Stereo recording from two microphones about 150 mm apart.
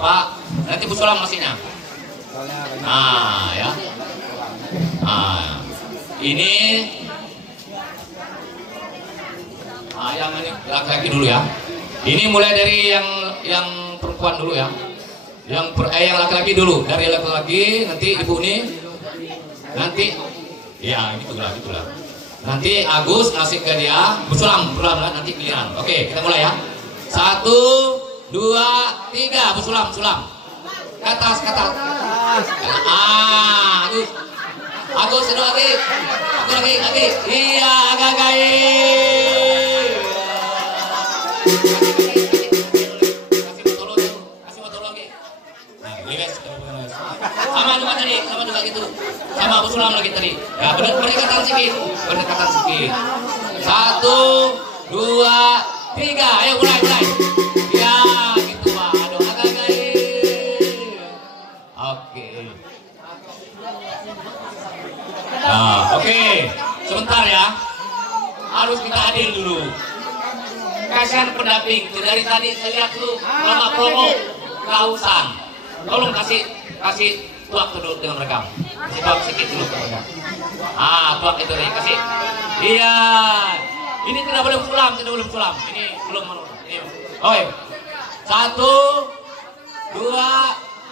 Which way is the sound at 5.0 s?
45° right (ahead or behind).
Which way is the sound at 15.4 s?
45° right (ahead or behind).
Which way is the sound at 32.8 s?
45° right (ahead or behind).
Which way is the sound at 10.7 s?
50° right (ahead or behind).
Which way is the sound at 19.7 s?
45° right (ahead or behind).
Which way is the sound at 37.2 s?
45° right (ahead or behind).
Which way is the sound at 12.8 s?
45° right (ahead or behind).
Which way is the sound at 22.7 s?
45° right (ahead or behind).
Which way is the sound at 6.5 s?
45° right (ahead or behind).